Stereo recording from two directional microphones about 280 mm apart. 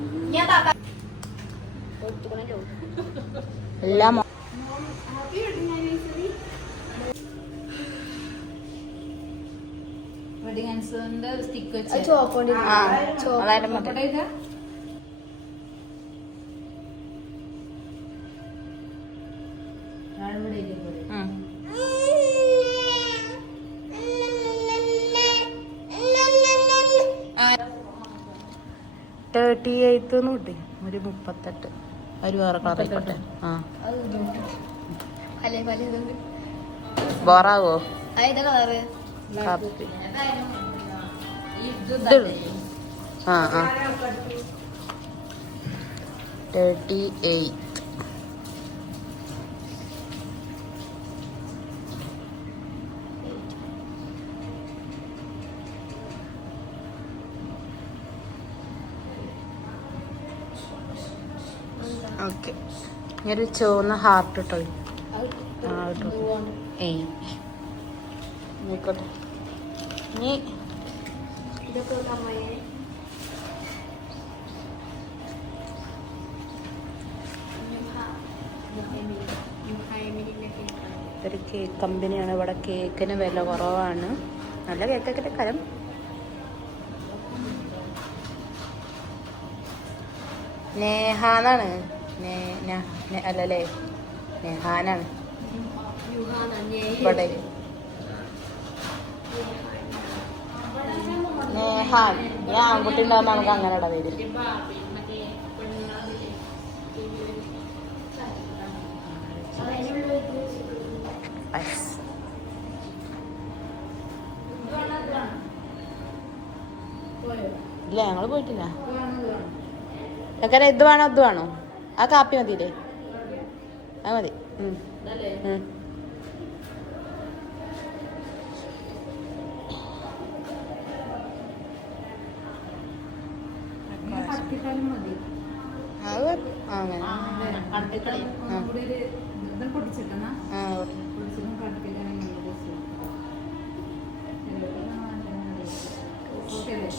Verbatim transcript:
എല്ലാം thirty eighth കൂട്ടി ഒരു മുപ്പത്തെട്ട് ഒരു വേറെ കളറിക്കോട്ടെ. ആ ബോറാവോ? ആ ആ തേർട്ടി എയ്റ്റ് ഓക്കെ. ഒരു ചുവന്ന ഹാർട്ട് ഇട്ടോ. ഏയ് ആയിക്കോട്ടെ. ഇനി ഒരു കേക്ക് കമ്പനിയാണ്. ഇവിടെ കേക്കിന് വില കുറവാണ്. നല്ല കേക്കൊക്കെ കരം. നേഹാന്നാണ്. അല്ലല്ലേ, നെഹാനാണ് ഇവിടെ. നേഹാൻ ഈ ആൺകുട്ടി ഉണ്ടാകുമ്പോൾ നമുക്ക് അങ്ങനെ ഇട വരും. ഇല്ല, ഞങ്ങള് പോയിട്ടില്ല. ഇത് വേണോ ഇത് വേണോ? ആ കാപ്പി മതിയില്ലേ? അത് മതി.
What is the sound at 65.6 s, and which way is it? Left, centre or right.
A woman's voice, centre.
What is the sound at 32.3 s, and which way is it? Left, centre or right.
Speech, left.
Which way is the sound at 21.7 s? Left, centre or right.
Right.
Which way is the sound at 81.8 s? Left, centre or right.
Centre.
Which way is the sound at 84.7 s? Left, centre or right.
Centre.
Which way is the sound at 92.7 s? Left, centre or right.
Centre.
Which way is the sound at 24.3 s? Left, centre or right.
Right.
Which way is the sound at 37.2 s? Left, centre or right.
Centre.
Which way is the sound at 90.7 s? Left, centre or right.
Centre.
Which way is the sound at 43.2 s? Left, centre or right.
Centre.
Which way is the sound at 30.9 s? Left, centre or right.
Centre.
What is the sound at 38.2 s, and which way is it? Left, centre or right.
A woman's voice, left.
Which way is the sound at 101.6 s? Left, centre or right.
Centre.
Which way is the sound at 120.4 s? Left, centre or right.
Centre.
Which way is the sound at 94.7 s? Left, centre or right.
Centre.